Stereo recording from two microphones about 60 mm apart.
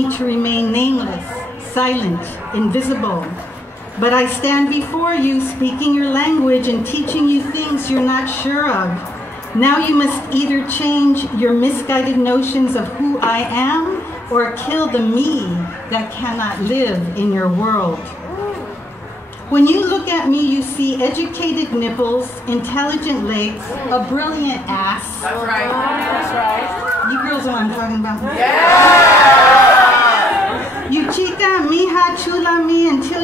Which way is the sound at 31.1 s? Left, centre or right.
Left.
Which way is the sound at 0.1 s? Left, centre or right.
Left.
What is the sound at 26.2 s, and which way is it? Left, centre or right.
A woman's voice, left.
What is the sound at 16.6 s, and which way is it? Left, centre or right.
A woman's voice, left.